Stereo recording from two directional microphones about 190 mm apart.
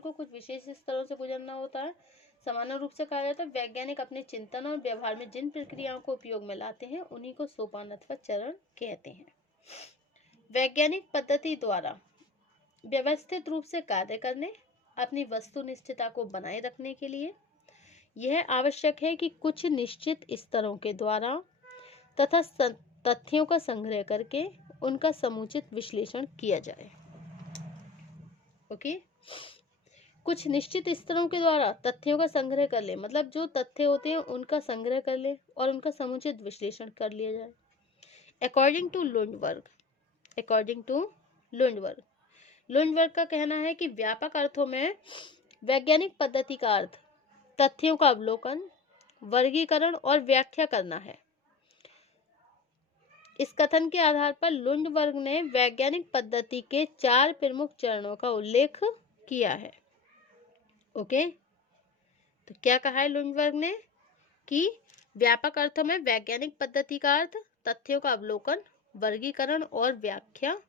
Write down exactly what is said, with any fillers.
को कुछ विशेष स्तरों से गुजरना होता है। सामान्य रूप से कहा जाता है वैज्ञानिक अपने चिंतन और व्यवहार में जिन प्रक्रियाओं को उपयोग में लाते हैं उन्हीं को सोपान अथवा चरण कहते हैं। वैज्ञानिक पद्धति द्वारा व्यवस्थित रूप से कार्य करने, अपनी वस्तुनिष्ठता को बनाए रखने के लिए यह आवश्यक है कि कुछ निश्चित स्तरों के द्वारा तथा तथ्यों का संग्रह करके उनका समुचित विश्लेषण किया जाए। ओके, कुछ निश्चित स्तरों के द्वारा तथ्यों का संग्रह कर ले, मतलब जो तथ्य होते हैं उनका संग्रह कर ले और उनका समुचित विश्लेषण कर लिया जाए। According to Lundberg according to Lundberg Lundberg का कहना है कि व्यापक अर्थों में वैज्ञानिक पद्धति का अर्थ तथ्यों का अवलोकन, वर्गीकरण और व्याख्या करना है। इस कथन के आधार पर लुंडबर्ग ने वैज्ञानिक पद्धति के चार प्रमुख चरणों का उल्लेख किया है। ओके, तो क्या कहा है लुंडबर्ग ने कि व्यापक अर्थों में वैज्ञानिक पद्धति का अर्थ तथ्यों का अवलोकन, वर्गीकरण और व्याख्या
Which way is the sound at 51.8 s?
30° left (ahead or behind).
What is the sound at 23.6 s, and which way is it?
A woman's voice, 30° left (ahead or behind).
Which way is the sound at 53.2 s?
35° left (ahead or behind).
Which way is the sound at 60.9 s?
40° left (ahead or behind).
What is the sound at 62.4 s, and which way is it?
A woman's voice, 40° left (ahead or behind).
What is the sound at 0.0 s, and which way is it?
A woman's voice, 30° left (ahead or behind).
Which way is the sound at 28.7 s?
40° left (ahead or behind).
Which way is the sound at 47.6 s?
30° left (ahead or behind).